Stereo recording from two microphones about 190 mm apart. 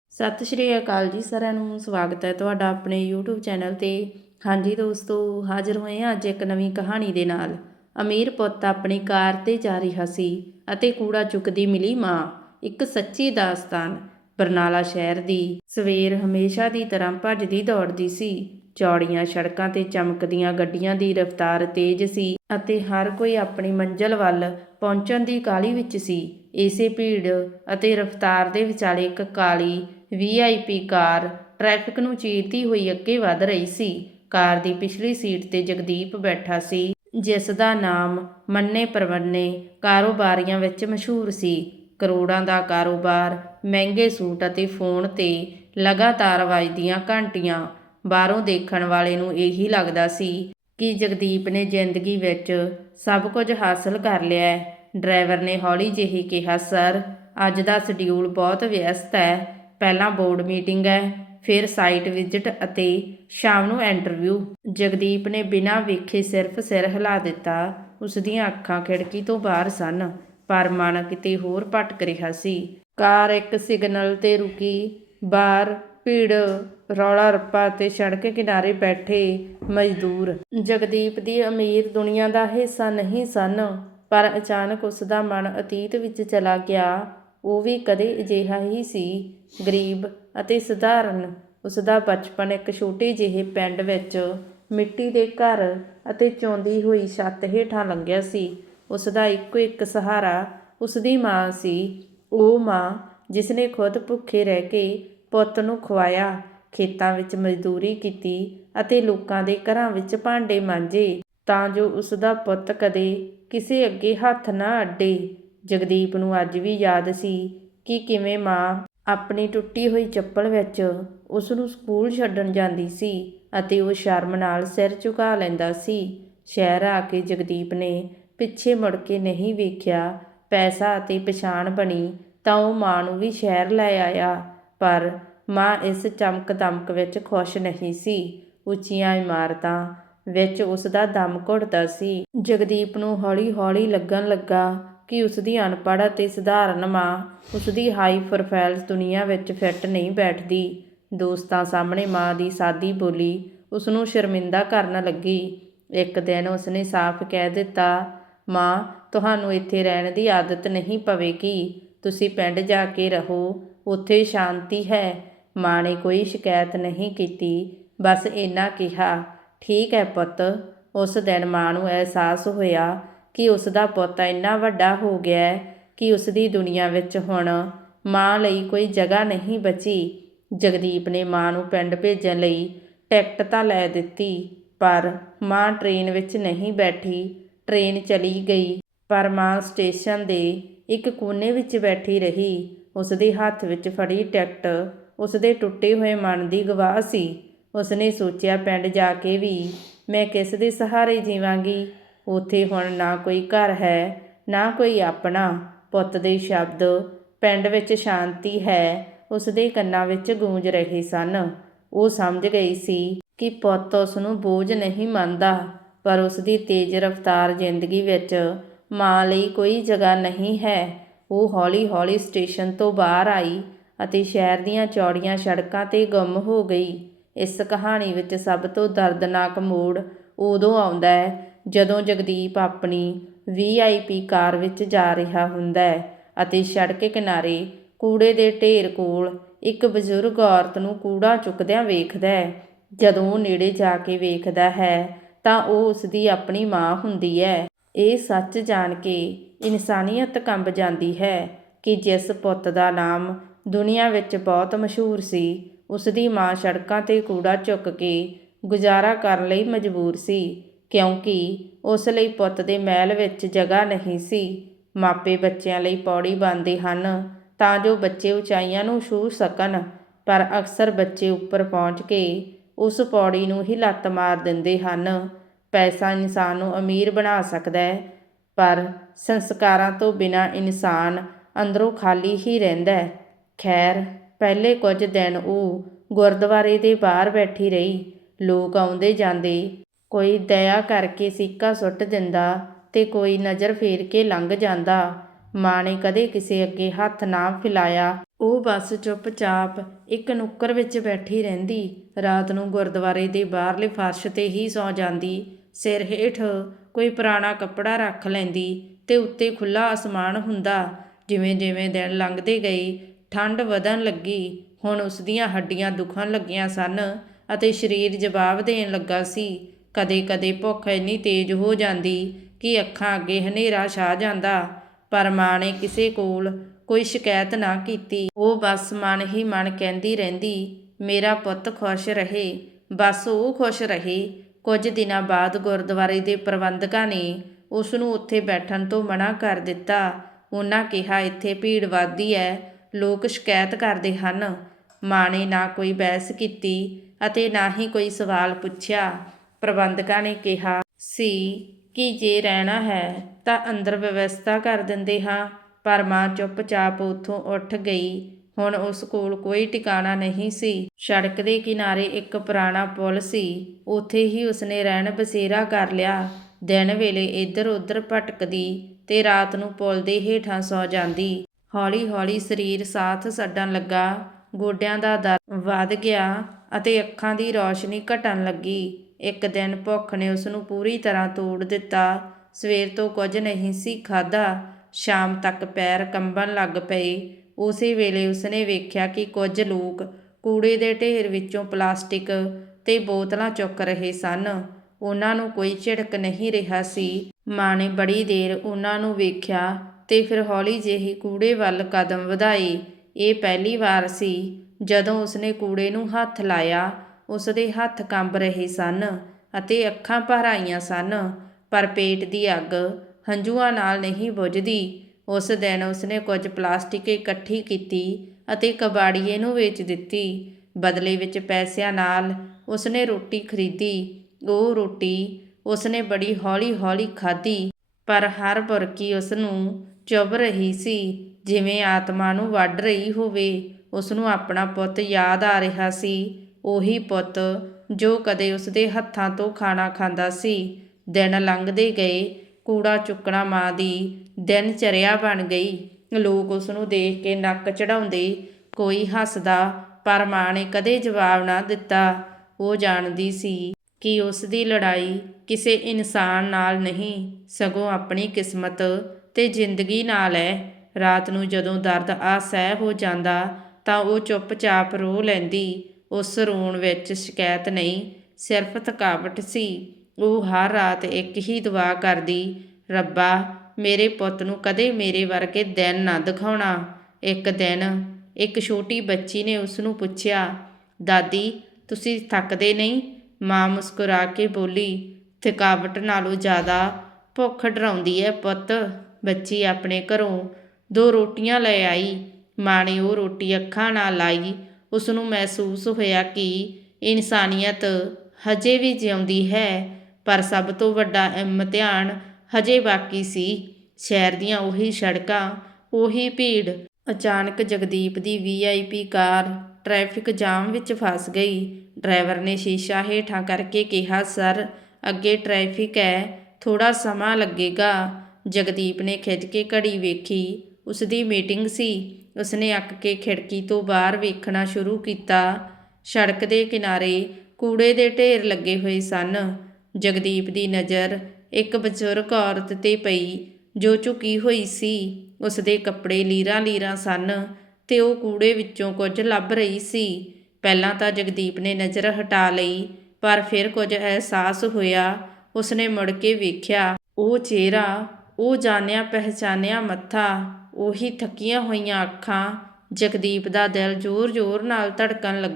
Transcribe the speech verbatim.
ਸਤਿ ਸ਼੍ਰੀ ਅਕਾਲ ਜੀ ਸਾਰਿਆਂ ਨੂੰ। ਸਵਾਗਤ ਹੈ ਤੁਹਾਡਾ ਆਪਣੇ YouTube ਚੈਨਲ ਤੇ। ਹਾਂਜੀ ਦੋਸਤੋ, ਹਾਜ਼ਰ ਹੋਏ ਹਾਂ ਅੱਜ ਇੱਕ ਨਵੀਂ ਕਹਾਣੀ ਦੇ ਨਾਲ। ਅਮੀਰ ਪੁੱਤ ਆਪਣੀ ਕਾਰ ਤੇ ਜਾ ਰਿਹਾ ਸੀ ਅਤੇ ਕੂੜਾ ਚੁੱਕਦੀ ਮਿਲੀ ਮਾਂ। ਇੱਕ ਸੱਚੀ ਦਾਸਤਾਨ। ਬਰਨਾਲਾ ਸ਼ਹਿਰ ਦੀ ਸਵੇਰ ਹਮੇਸ਼ਾ ਦੀ ਤਰ੍ਹਾਂ ਭੱਜਦੀ ਦੌੜਦੀ ਸੀ। ਚੌੜੀਆਂ ਸੜਕਾਂ ਤੇ ਚਮਕਦੀਆਂ ਗੱਡੀਆਂ ਦੀ ਰਫ਼ਤਾਰ ਤੇਜ਼ ਸੀ ਅਤੇ ਹਰ ਕੋਈ ਆਪਣੀ ਮੰਜ਼ਿਲ ਵੱਲ ਪਹੁੰਚਣ ਦੀ ਕਾਹਲੀ ਵਿੱਚ ਸੀ। ਇਸੇ ਭੀੜ ਅਤੇ ਰਫ਼ਤਾਰ ਦੇ ਵਿਚਾਲੇ ਇੱਕ ਕਾਲੀ ਵੀ ਆਈ ਪੀ ਕਾਰ ਟ੍ਰੈਫਿਕ ਨੂੰ ਚੀਰਦੀ ਹੋਈ ਅੱਗੇ ਵਧ ਰਹੀ ਸੀ। ਕਾਰ ਦੀ ਪਿਛਲੀ ਸੀਟ ਤੇ ਜਗਦੀਪ ਬੈਠਾ ਸੀ, ਜਿਸ ਦਾ ਨਾਮ ਮੰਨੇ ਪ੍ਰਮੰਨੇ ਕਾਰੋਬਾਰੀਆਂ ਵਿੱਚ ਮਸ਼ਹੂਰ ਸੀ। ਕਰੋੜਾਂ ਦਾ ਕਾਰੋਬਾਰ, ਮਹਿੰਗੇ ਸੂਟ ਅਤੇ ਫੋਨ ਤੇ ਲਗਾਤਾਰ ਵੱਜਦੀਆਂ ਘੰਟੀਆਂ। ਬਾਹਰੋਂ ਦੇਖਣ ਵਾਲੇ ਨੂੰ ਇਹੀ ਲੱਗਦਾ ਸੀ ਕਿ ਜਗਦੀਪ ਨੇ ਜ਼ਿੰਦਗੀ ਵਿੱਚ ਸਭ ਕੁਝ ਹਾਸਲ ਕਰ ਲਿਆ ਹੈ। ਡਰਾਈਵਰ ਨੇ ਹੌਲੀ ਜਿਹੀ ਕਿਹਾ, ਸਰ ਅੱਜ ਦਾ ਸ਼ਡਿਊਲ ਬਹੁਤ ਵਿਅਸਤ ਹੈ। ਪਹਿਲਾਂ ਬੋਰਡ ਮੀਟਿੰਗ ਹੈ, ਫਿਰ ਸਾਈਟ ਵਿਜ਼ਿਟ ਅਤੇ ਸ਼ਾਮ ਨੂੰ ਇੰਟਰਵਿਊ। ਜਗਦੀਪ ਨੇ ਬਿਨਾਂ ਵੇਖੇ ਸਿਰਫ ਸਿਰ ਹਿਲਾ ਦਿੱਤਾ। ਉਸ ਦੀਆਂ ਅੱਖਾਂ ਖਿੜਕੀ ਤੋਂ ਬਾਹਰ ਸਨ, ਪਰ ਮਨ ਕਿਤੇ ਹੋਰ ਭਟਕ ਰਿਹਾ ਸੀ। ਕਾਰ ਇੱਕ ਸਿਗਨਲ ਤੇ ਰੁਕੀ। ਬਾਹਰ ਭੀੜ, ਰੌਲਾ ਰੱਪਾ ਅਤੇ ਸੜਕ ਕਿਨਾਰੇ ਬੈਠੇ ਮਜ਼ਦੂਰ ਜਗਦੀਪ ਦੀ ਅਮੀਰ ਦੁਨੀਆ ਦਾ ਹਿੱਸਾ ਨਹੀਂ ਸਨ। ਪਰ ਅਚਾਨਕ ਉਸ ਦਾ ਮਨ ਅਤੀਤ ਵਿੱਚ ਚਲਾ ਗਿਆ। ਉਹ ਵੀ ਕਦੇ ਅਜਿਹਾ ਹੀ ਸੀ, ਗਰੀਬ ਅਤੇ ਸਧਾਰਨ। ਉਸ ਦਾ ਬਚਪਨ ਇੱਕ ਛੋਟੇ ਜਿਹੇ ਪਿੰਡ ਵਿੱਚ ਮਿੱਟੀ ਦੇ ਘਰ ਅਤੇ ਚੌਂਦੀ ਹੋਈ ਛੱਤ ਹੇਠਾਂ ਲੰਘਿਆ ਸੀ। ਉਸ ਦਾ ਇੱਕੋ ਇੱਕ ਸਹਾਰਾ ਉਸ ਦੀ ਮਾਂ ਸੀ। ਉਹ ਮਾਂ ਜਿਸ ਨੇ ਖੁਦ ਭੁੱਖੇ ਰਹਿ ਕੇ ਪੁੱਤ ਨੂੰ ਖਵਾਇਆ, ਖੇਤਾਂ ਵਿੱਚ ਮਜ਼ਦੂਰੀ ਕੀਤੀ ਅਤੇ ਲੋਕਾਂ ਦੇ ਘਰਾਂ ਵਿੱਚ ਭਾਂਡੇ ਮਾਂਜੇ ਤਾਂ ਜੋ ਉਸ ਦਾ ਪੁੱਤ ਕਦੇ ਕਿਸੇ ਅੱਗੇ ਹੱਥ ਨਾ ਅੱਡੇ। ਜਗਦੀਪ ਨੂੰ ਅੱਜ ਵੀ ਯਾਦ ਸੀ ਕਿ ਕਿਵੇਂ ਮਾਂ ਆਪਣੀ ਟੁੱਟੀ ਹੋਈ ਚੱਪਲ ਵਿੱਚ ਉਸ ਨੂੰ ਸਕੂਲ ਛੱਡਣ ਜਾਂਦੀ ਸੀ ਅਤੇ ਉਹ ਸ਼ਰਮ ਨਾਲ ਸਿਰ ਝੁਕਾ ਲੈਂਦਾ ਸੀ। ਸ਼ਹਿਰ ਆ ਕੇ ਜਗਦੀਪ ਨੇ ਪਿੱਛੇ ਮੁੜ ਕੇ ਨਹੀਂ ਵੇਖਿਆ। ਪੈਸਾ ਅਤੇ ਪਛਾਣ ਬਣੀ ਤਾਂ ਉਹ ਮਾਂ ਨੂੰ ਵੀ ਸ਼ਹਿਰ ਲੈ ਆਇਆ, ਪਰ ਮਾਂ ਇਸ ਚਮਕ ਦਮਕ ਵਿੱਚ ਖੁਸ਼ ਨਹੀਂ ਸੀ। ਉੱਚੀਆਂ ਇਮਾਰਤਾਂ ਵਿੱਚ ਉਸ ਦਾ ਦਮ ਘੁੱਟਦਾ ਸੀ। ਜਗਦੀਪ ਨੂੰ ਹੌਲੀ ਹੌਲੀ ਲੱਗਣ ਲੱਗਾ ਕਿ ਉਸ ਦੀ ਅਨਪੜ੍ਹ ਅਤੇ ਸਧਾਰਨ ਮਾਂ ਉਸ ਦੀ ਹਾਈ ਪ੍ਰੋਫਾਈਲ ਦੁਨੀਆ ਵਿੱਚ ਫਿੱਟ ਨਹੀਂ ਬੈਠਦੀ। ਦੋਸਤਾਂ ਸਾਹਮਣੇ ਮਾਂ ਦੀ ਸਾਦੀ ਬੋਲੀ ਉਸ ਨੂੰ ਸ਼ਰਮਿੰਦਾ ਕਰਨ ਲੱਗੀ। ਇੱਕ ਦਿਨ ਉਸਨੇ ਸਾਫ਼ ਕਹਿ ਦਿੱਤਾ, ਮਾਂ ਤੁਹਾਨੂੰ ਇੱਥੇ ਰਹਿਣ ਦੀ ਆਦਤ ਨਹੀਂ ਪਵੇਗੀ। ਤੁਸੀਂ ਪਿੰਡ ਜਾ ਕੇ ਰਹੋ, ਉੱਥੇ ਸ਼ਾਂਤੀ ਹੈ। ਮਾਂ ਨੇ ਕੋਈ ਸ਼ਿਕਾਇਤ ਨਹੀਂ ਕੀਤੀ, ਬਸ ਇੰਨਾ ਕਿਹਾ, ਠੀਕ ਹੈ ਪੁੱਤ। ਉਸ ਦਿਨ ਮਾਂ ਨੂੰ ਅਹਿਸਾਸ ਹੋਇਆ ਕਿ ਉਸ ਦਾ ਪੁੱਤ ਇੰਨਾ ਵੱਡਾ ਹੋ ਗਿਆ ਕਿ ਉਸ ਦੀ ਦੁਨੀਆ ਵਿੱਚ ਹੁਣ ਮਾਂ ਲਈ ਕੋਈ ਜਗ੍ਹਾ ਨਹੀਂ ਬਚੀ। ਜਗਦੀਪ ਨੇ ਮਾਂ ਨੂੰ ਪਿੰਡ ਭੇਜਣ ਲਈ ਟਿਕਟ ਤਾਂ ਲੈ ਦਿੱਤੀ, ਪਰ ਮਾਂ ਟ੍ਰੇਨ ਵਿੱਚ ਨਹੀਂ ਬੈਠੀ। ਟ੍ਰੇਨ ਚਲੀ ਗਈ, ਪਰ ਮਾਂ ਸਟੇਸ਼ਨ ਦੇ ਇੱਕ ਕੋਨੇ ਵਿੱਚ ਬੈਠੀ ਰਹੀ। ਉਸ ਦੇ ਹੱਥ ਵਿੱਚ ਫੜੀ ਟਿਕਟ ਉਸ ਦੇ ਟੁੱਟੇ ਹੋਏ ਮਨ ਦੀ ਗਵਾਹ ਸੀ। ਉਸਨੇ ਸੋਚਿਆ, ਪਿੰਡ ਜਾ ਕੇ ਵੀ ਮੈਂ ਕਿਸ ਦੇ ਸਹਾਰੇ ਜੀਵਾਂਗੀ। ਉੱਥੇ ਹੁਣ ਨਾ ਕੋਈ ਘਰ ਹੈ, ਨਾ ਕੋਈ ਆਪਣਾ। ਪੁੱਤ ਦੇ ਸ਼ਬਦ ਪਿੰਡ ਵਿੱਚ ਸ਼ਾਂਤੀ ਹੈ ਉਸ ਦੇ ਕੰਨਾਂ ਵਿੱਚ ਗੂੰਜ ਰਹੇ ਸਨ। ਉਹ ਸਮਝ ਗਈ ਸੀ ਕਿ ਪੁੱਤ ਉਸ ਨੂੰ ਬੋਝ ਨਹੀਂ ਮੰਨਦਾ, ਪਰ ਉਸ ਦੀ ਤੇਜ਼ ਰਫ਼ਤਾਰ ਜ਼ਿੰਦਗੀ ਵਿੱਚ ਮਾਂ ਲਈ ਕੋਈ ਜਗ੍ਹਾ ਨਹੀਂ ਹੈ। ਉਹ ਹੌਲੀ ਹੌਲੀ ਸਟੇਸ਼ਨ ਤੋਂ ਬਾਹਰ ਆਈ ਅਤੇ ਸ਼ਹਿਰ ਦੀਆਂ ਚੌੜੀਆਂ ਸੜਕਾਂ 'ਤੇ ਗੁੰਮ ਹੋ ਗਈ। ਇਸ ਕਹਾਣੀ ਵਿੱਚ ਸਭ ਤੋਂ ਦਰਦਨਾਕ ਮੋੜ ਉਦੋਂ ਆਉਂਦਾ ਹੈ ਜਦੋਂ ਜਗਦੀਪ ਆਪਣੀ ਵੀ ਆਈ ਪੀ ਕਾਰ ਵਿੱਚ ਜਾ ਰਿਹਾ ਹੁੰਦਾ ਹੈ ਅਤੇ ਸੜਕ ਕਿਨਾਰੇ ਕੂੜੇ ਦੇ ਢੇਰ ਕੋਲ ਇੱਕ ਬਜ਼ੁਰਗ ਔਰਤ ਨੂੰ ਕੂੜਾ ਚੁੱਕਦਿਆਂ ਵੇਖਦਾ ਹੈ। ਜਦੋਂ ਉਹ ਨੇੜੇ ਜਾ ਕੇ ਵੇਖਦਾ ਹੈ ਤਾਂ ਉਹ ਉਸ ਦੀ ਆਪਣੀ ਮਾਂ ਹੁੰਦੀ ਹੈ। ਇਹ ਸੱਚ ਜਾਣ ਕੇ ਇਨਸਾਨੀਅਤ ਕੰਬ ਜਾਂਦੀ ਹੈ ਕਿ ਜਿਸ ਪੁੱਤ ਦਾ ਨਾਮ ਦੁਨੀਆ ਵਿੱਚ ਬਹੁਤ ਮਸ਼ਹੂਰ ਸੀ, ਉਸ ਦੀ ਮਾਂ ਸੜਕਾਂ 'ਤੇ ਕੂੜਾ ਚੁੱਕ ਕੇ ਗੁਜ਼ਾਰਾ ਕਰਨ ਲਈ ਮਜਬੂਰ ਸੀ, ਕਿਉਂਕਿ ਉਸ ਲਈ ਪੁੱਤ ਦੇ ਮਹਿਲ ਵਿੱਚ ਜਗ੍ਹਾ ਨਹੀਂ ਸੀ। ਮਾਪੇ ਬੱਚਿਆਂ ਲਈ ਪੌੜੀ ਬੰਨ੍ਹਦੇ ਹਨ ਤਾਂ ਜੋ ਬੱਚੇ ਉਚਾਈਆਂ ਨੂੰ ਛੂਹ ਸਕਣ, ਪਰ ਅਕਸਰ ਬੱਚੇ ਉੱਪਰ ਪਹੁੰਚ ਕੇ ਉਸ ਪੌੜੀ ਨੂੰ ਹੀ ਲੱਤ ਮਾਰ ਦਿੰਦੇ ਹਨ। ਪੈਸਾ ਇਨਸਾਨ ਨੂੰ ਅਮੀਰ ਬਣਾ ਸਕਦਾ ਹੈ, ਪਰ ਸੰਸਕਾਰਾਂ ਤੋਂ ਬਿਨਾਂ ਇਨਸਾਨ ਅੰਦਰੋਂ ਖਾਲੀ ਹੀ ਰਹਿੰਦਾ। ਖੈਰ, ਪਹਿਲੇ ਕੁਝ ਦਿਨ ਉਹ ਗੁਰਦੁਆਰੇ ਦੇ ਬਾਹਰ ਬੈਠੀ ਰਹੀ। ਲੋਕ ਆਉਂਦੇ ਜਾਂਦੇ, ਕੋਈ ਦਇਆ ਕਰਕੇ ਸਿੱਕਾ ਸੁੱਟ ਦਿੰਦਾ ਤੇ ਕੋਈ ਨਜ਼ਰ ਫੇਰ ਕੇ ਲੰਘ ਜਾਂਦਾ। ਮਾਂ ਨੇ ਕਦੇ ਕਿਸੇ ਅੱਗੇ ਹੱਥ ਨਾ ਫੈਲਾਇਆ। ਉਹ ਬਸ ਚੁੱਪਚਾਪ ਇੱਕ ਨੁੱਕਰ ਵਿੱਚ ਬੈਠੀ ਰਹਿੰਦੀ। ਰਾਤ ਨੂੰ ਗੁਰਦੁਆਰੇ ਦੇ ਬਾਹਰਲੇ ਫਰਸ਼ 'ਤੇ ਹੀ ਸੌਂ ਜਾਂਦੀ। ਸਿਰ ਹੇਠ ਕੋਈ ਪੁਰਾਣਾ ਕੱਪੜਾ ਰੱਖ ਲੈਂਦੀ ਤੇ ਉੱਤੇ ਖੁੱਲ੍ਹਾ ਅਸਮਾਨ ਹੁੰਦਾ। ਜਿਵੇਂ ਜਿਵੇਂ ਦਿਨ ਲੰਘਦੇ ਗਏ, ਠੰਡ ਵਧਣ ਲੱਗੀ। ਹੁਣ ਉਸਦੀਆਂ ਹੱਡੀਆਂ ਦੁਖਣ ਲੱਗੀਆਂ ਸਨ ਅਤੇ ਸਰੀਰ ਜਵਾਬ ਦੇਣ ਲੱਗਾ ਸੀ। ਕਦੇ ਕਦੇ ਭੁੱਖ ਇੰਨੀ ਤੇਜ਼ ਹੋ ਜਾਂਦੀ ਕਿ ਅੱਖਾਂ ਅੱਗੇ ਹਨੇਰਾ ਛਾ ਜਾਂਦਾ। ਪਰ ਮਾਂ ਨੇ ਕਿਸੇ ਕੋਲ ਕੋਈ ਸ਼ਿਕਾਇਤ ਨਾ ਕੀਤੀ। ਉਹ ਬਸ ਮਨ ਹੀ ਮਨ ਕਹਿੰਦੀ ਰਹਿੰਦੀ, ਮੇਰਾ ਪੁੱਤ ਖੁਸ਼ ਰਹੇ, ਬਸ ਉਹ ਖੁਸ਼ ਰਹੇ। ਕੁਝ ਦਿਨਾਂ ਬਾਅਦ ਗੁਰਦੁਆਰੇ ਦੇ ਪ੍ਰਬੰਧਕਾਂ ਨੇ ਉਸ ਨੂੰ ਉੱਥੇ ਬੈਠਣ ਤੋਂ ਮਨ੍ਹਾ ਕਰ ਦਿੱਤਾ। ਉਹਨਾਂ ਕਿਹਾ, ਇੱਥੇ ਭੀੜ ਵੱਧਦੀ ਹੈ, ਲੋਕ ਸ਼ਿਕਾਇਤ ਕਰਦੇ ਹਨ। ਮਾਂ ਨੇ ਨਾ ਕੋਈ ਬਹਿਸ ਕੀਤੀ ਅਤੇ ਨਾ ਹੀ ਕੋਈ ਸਵਾਲ ਪੁੱਛਿਆ। ਪ੍ਰਬੰਧਕਾਂ ਨੇ ਕਿਹਾ ਸੀ ਕਿ ਜੇ ਰਹਿਣਾ ਹੈ ਤਾਂ ਅੰਦਰ ਵਿਵਸਥਾ ਕਰ ਦਿੰਦੇ ਹਾਂ, ਪਰ ਮਾਂ ਚੁੱਪਚਾਪ ਉੱਥੋਂ ਉੱਠ ਗਈ। ਹੁਣ ਉਸ ਕੋਲ ਕੋਈ ਟਿਕਾਣਾ ਨਹੀਂ ਸੀ। ਸੜਕ ਦੇ ਕਿਨਾਰੇ ਇੱਕ ਪੁਰਾਣਾ ਪੁਲ ਸੀ, ਉੱਥੇ ਹੀ ਉਸਨੇ ਰਹਿਣ ਬਸੇਰਾ ਕਰ ਲਿਆ। ਦਿਨ ਵੇਲੇ ਇੱਧਰ ਉੱਧਰ ਭਟਕਦੀ ਤੇ ਰਾਤ ਨੂੰ ਪੁਲ ਦੇ ਹੇਠਾਂ ਸੌ ਜਾਂਦੀ। ਹੌਲੀ ਹੌਲੀ ਸਰੀਰ ਸਾਥ ਛੱਡਣ ਲੱਗਾ, ਗੋਡਿਆਂ ਦਾ ਦਰਦ ਵੱਧ ਗਿਆ ਅਤੇ ਅੱਖਾਂ ਦੀ ਰੌਸ਼ਨੀ ਘਟਣ ਲੱਗੀ। ਇੱਕ ਦਿਨ ਭੁੱਖ ਨੇ ਉਸ ਨੂੰ ਪੂਰੀ ਤਰ੍ਹਾਂ ਤੋੜ ਦਿੱਤਾ। ਸਵੇਰ ਤੋਂ ਕੁਝ ਨਹੀਂ ਸੀ ਖਾਧਾ। ਸ਼ਾਮ ਤੱਕ ਪੈਰ ਕੰਬਣ ਲੱਗ ਪਏ। ਉਸੇ ਵੇਲੇ ਉਸਨੇ ਵੇਖਿਆ ਕਿ ਕੁਝ ਲੋਕ ਕੂੜੇ ਦੇ ਢੇਰ ਵਿੱਚੋਂ ਪਲਾਸਟਿਕ ਤੇ ਬੋਤਲਾਂ ਚੁੱਕ ਰਹੇ ਸਨ। ਉਹਨਾਂ ਨੂੰ ਕੋਈ ਝਿੜਕ ਨਹੀਂ ਰਿਹਾ ਸੀ। ਮਾਂ ਨੇ ਬੜੀ ਦੇਰ ਉਹਨਾਂ ਨੂੰ ਵੇਖਿਆ ਤੇ ਫਿਰ ਹੌਲੀ ਜਿਹੀ ਕੂੜੇ ਵੱਲ ਕਦਮ ਵਧਾਏ। ਇਹ ਪਹਿਲੀ ਵਾਰ ਸੀ ਜਦੋਂ ਉਸਨੇ ਕੂੜੇ ਨੂੰ ਹੱਥ ਲਾਇਆ। ਉਸਦੇ ਹੱਥ ਕੰਬ ਰਹੇ ਸਨ ਅਤੇ ਅੱਖਾਂ ਭਰ ਆਈਆਂ ਸਨ, ਪਰ ਪੇਟ ਦੀ ਅੱਗ ਹੰਝੂਆਂ ਨਾਲ ਨਹੀਂ ਬੁਝਦੀ। ਉਸ ਦਿਨ ਉਸਨੇ ਕੁਝ ਪਲਾਸਟਿਕ ਇਕੱਠੀ ਕੀਤੀ ਅਤੇ ਕਬਾੜੀਏ ਨੂੰ ਵੇਚ ਦਿੱਤੀ। ਬਦਲੇ ਵਿੱਚ ਪੈਸਿਆਂ ਨਾਲ ਉਸਨੇ ਰੋਟੀ ਖਰੀਦੀ। ਉਹ ਰੋਟੀ ਉਸਨੇ ਬੜੀ ਹੌਲੀ ਹੌਲੀ ਖਾਧੀ, ਪਰ ਹਰ ਬੁਰਕੀ ਉਸ ਨੂੰ ਚੁੱਭ ਰਹੀ ਸੀ, ਜਿਵੇਂ ਆਤਮਾ ਨੂੰ ਵੱਢ ਰਹੀ ਹੋਵੇ। ਉਸ ਨੂੰ ਆਪਣਾ ਪੁੱਤ ਯਾਦ ਆ ਰਿਹਾ ਸੀ, ਉਹੀ ਪੁੱਤ ਜੋ ਕਦੇ ਉਸਦੇ ਹੱਥਾਂ ਤੋਂ ਖਾਣਾ ਖਾਂਦਾ ਸੀ। ਦਿਨ ਲੰਘਦੇ ਗਏ। ਕੂੜਾ ਚੁੱਕਣਾ ਮਾਂ ਦੀ ਦਿਨ ਚਰਿਆ ਬਣ ਗਈ। ਲੋਕ ਉਸ ਨੂੰ ਦੇਖ ਕੇ ਨੱਕ ਚੜਾਉਂਦੇ, ਕੋਈ ਹੱਸਦਾ, ਪਰ ਮਾਂ ਨੇ ਕਦੇ ਜਵਾਬ ਨਾ ਦਿੱਤਾ। ਉਹ ਜਾਣਦੀ ਸੀ ਕਿ ਉਸ ਦੀ ਲੜਾਈ ਕਿਸੇ ਇਨਸਾਨ ਨਾਲ ਨਹੀਂ, ਸਗੋਂ ਆਪਣੀ ਕਿਸਮਤ ਤੇ ਜ਼ਿੰਦਗੀ ਨਾਲ ਹੈ। ਰਾਤ ਨੂੰ ਜਦੋਂ ਦਰਦ ਅਸਹਿ ਹੋ ਜਾਂਦਾ ਤਾਂ ਉਹ ਚੁੱਪਚਾਪ ਰੋ ਲੈਂਦੀ। ਉਸ ਰੋਣ ਵਿੱਚ ਸ਼ਿਕਾਇਤ ਨਹੀਂ, ਸਿਰਫ ਥਕਾਵਟ ਸੀ। ਉਹ ਹਰ ਰਾਤ ਇੱਕ ਹੀ ਦੁਆ ਕਰਦੀ, ਰੱਬਾ ਮੇਰੇ ਪੁੱਤ ਨੂੰ ਕਦੇ ਮੇਰੇ ਵਰਗੇ ਦਿਨ ਨਾ ਦਿਖਾਉਣਾ। ਇੱਕ ਦਿਨ ਇੱਕ ਛੋਟੀ ਬੱਚੀ ਨੇ ਉਸ ਨੂੰ ਪੁੱਛਿਆ, ਦਾਦੀ ਤੁਸੀਂ ਥੱਕਦੇ ਨਹੀਂ? ਮਾਂ ਮੁਸਕਰਾ ਕੇ ਬੋਲੀ, ਥਕਾਵਟ ਨਾਲੋਂ ਜ਼ਿਆਦਾ ਭੁੱਖ ਡਰਾਉਂਦੀ ਹੈ ਪੁੱਤ। ਬੱਚੀ ਆਪਣੇ ਘਰੋਂ ਦੋ ਰੋਟੀਆਂ ਲੈ ਆਈ। ਮਾਂ ਨੇ ਉਹ ਰੋਟੀ ਅੱਖਾਂ ਨਾਲ ਲਾਈ। ਉਸ ਨੂੰ ਮਹਿਸੂਸ ਹੋਇਆ ਕਿ ਇਨਸਾਨੀਅਤ ਹਜੇ ਵੀ ਜਿਉਂਦੀ ਹੈ, ਪਰ ਸਭ ਤੋਂ ਵੱਡਾ ਇਮਤਿਹਾਨ ਹਜੇ ਬਾਕੀ ਸੀ। ਸ਼ਹਿਰ ਦੀਆਂ ਉਹੀ ਸੜਕਾਂ, ਉਹੀ ਭੀੜ। ਅਚਾਨਕ ਜਗਦੀਪ ਦੀ ਵੀ ਆਈ ਪੀ ਕਾਰ ਟ੍ਰੈਫਿਕ ਜਾਮ ਵਿੱਚ ਫਸ ਗਈ। ਡਰਾਈਵਰ ਨੇ ਸ਼ੀਸ਼ਾ ਹੇਠਾਂ ਕਰਕੇ ਕਿਹਾ, ਸਰ ਅੱਗੇ ਟ੍ਰੈਫਿਕ ਹੈ, ਥੋੜ੍ਹਾ ਸਮਾਂ ਲੱਗੇਗਾ। ਜਗਦੀਪ ਨੇ ਖਿੱਚ ਕੇ ਘੜੀ ਵੇਖੀ। ਉਸਦੀ ਮੀਟਿੰਗ ਸੀ। ਉਸਨੇ ਅੱਕ ਕੇ ਖਿੜਕੀ ਤੋਂ ਬਾਹਰ ਵੇਖਣਾ ਸ਼ੁਰੂ ਕੀਤਾ। ਸੜਕ ਦੇ ਕਿਨਾਰੇ ਕੂੜੇ ਦੇ ਢੇਰ ਲੱਗੇ ਹੋਏ ਸਨ। ਜਗਦੀਪ ਦੀ ਨਜ਼ਰ ਇੱਕ ਬਜ਼ੁਰਗ ਔਰਤ 'ਤੇ ਪਈ ਜੋ ਝੁਕੀ ਹੋਈ ਸੀ। ਉਸਦੇ ਕੱਪੜੇ ਲੀਰਾਂ ਲੀਰਾਂ ਸਨ ਤੇ ਉਹ ਕੂੜੇ ਵਿੱਚੋਂ ਕੁਝ ਲੱਭ ਰਹੀ ਸੀ। ਪਹਿਲਾਂ ਤਾਂ ਜਗਦੀਪ ਨੇ ਨਜ਼ਰ ਹਟਾ ਲਈ, ਪਰ ਫਿਰ ਕੁਝ ਅਹਿਸਾਸ ਹੋਇਆ। ਉਸਨੇ ਮੁੜ ਕੇ ਵੇਖਿਆ। ਉਹ ਚਿਹਰਾ, ਉਹ ਜਾਣਿਆ ਪਹਿਚਾਨਿਆ ਮੱਥਾ, ਉਹੀ ਥੱਕੀਆਂ ਹੋਈਆਂ ਅੱਖਾਂ। ਜਗਦੀਪ ਦਾ ਦਿਲ ਜ਼ੋਰ ਜ਼ੋਰ ਨਾਲ ਧੜਕਣ ਲੱਗਾ।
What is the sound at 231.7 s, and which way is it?
A woman's voice, 5° right (ahead or behind).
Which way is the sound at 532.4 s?
Centre (ahead or behind).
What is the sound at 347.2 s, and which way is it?
A woman's voice, 5° right (ahead or behind).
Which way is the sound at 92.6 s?
10° right (ahead or behind).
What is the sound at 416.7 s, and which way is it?
A woman's voice, centre (ahead or behind).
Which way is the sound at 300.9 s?
5° right (ahead or behind).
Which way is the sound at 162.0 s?
10° right (ahead or behind).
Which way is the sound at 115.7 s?
10° right (ahead or behind).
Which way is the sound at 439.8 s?
Centre (ahead or behind).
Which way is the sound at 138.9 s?
10° right (ahead or behind).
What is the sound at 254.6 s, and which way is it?
Speech, 5° right (ahead or behind).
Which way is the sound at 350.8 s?
5° right (ahead or behind).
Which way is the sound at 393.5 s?
Centre (ahead or behind).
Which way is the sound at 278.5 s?
10° right (ahead or behind).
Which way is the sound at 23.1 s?
10° right (ahead or behind).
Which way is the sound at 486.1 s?
Centre (ahead or behind).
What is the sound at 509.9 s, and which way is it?
A woman's voice, centre (ahead or behind).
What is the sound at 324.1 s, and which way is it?
A woman's voice, centre (ahead or behind).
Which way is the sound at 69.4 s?
5° right (ahead or behind).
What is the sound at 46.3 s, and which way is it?
A woman's voice, 5° right (ahead or behind).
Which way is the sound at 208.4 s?
10° right (ahead or behind).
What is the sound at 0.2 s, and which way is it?
A woman's voice, 5° right (ahead or behind).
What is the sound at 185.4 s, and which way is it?
A woman's voice, 5° right (ahead or behind).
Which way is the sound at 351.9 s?
5° right (ahead or behind).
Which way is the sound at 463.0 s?
Centre (ahead or behind).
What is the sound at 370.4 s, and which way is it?
A woman's voice, 5° right (ahead or behind).